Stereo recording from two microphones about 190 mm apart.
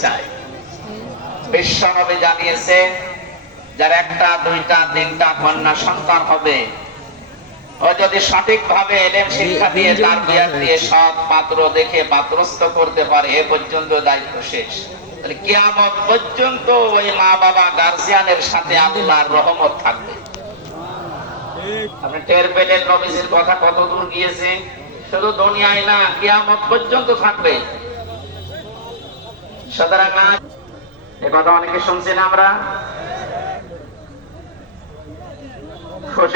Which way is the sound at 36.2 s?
80° right.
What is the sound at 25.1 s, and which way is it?
A man's voice, 55° right (ahead or behind).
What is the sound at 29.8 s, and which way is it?
A man's voice, 55° right (ahead or behind).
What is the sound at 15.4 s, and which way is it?
Speech, 55° right (ahead or behind).